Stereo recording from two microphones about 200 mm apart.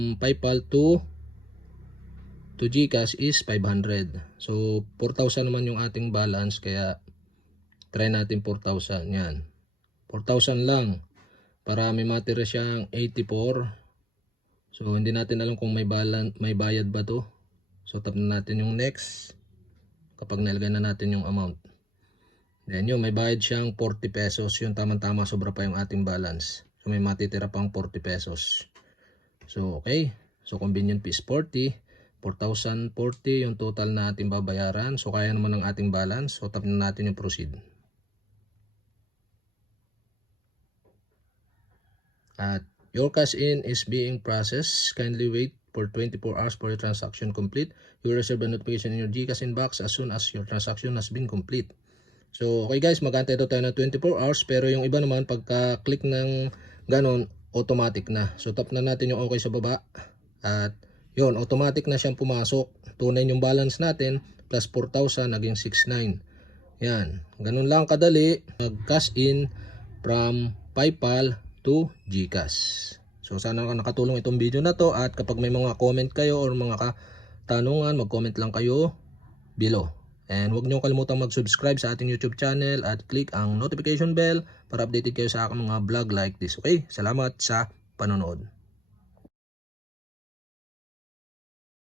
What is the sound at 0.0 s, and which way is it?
Speech, 25° right (ahead or behind).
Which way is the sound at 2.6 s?
25° right (ahead or behind).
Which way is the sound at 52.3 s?
20° right (ahead or behind).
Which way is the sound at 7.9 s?
25° right (ahead or behind).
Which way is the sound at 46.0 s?
20° right (ahead or behind).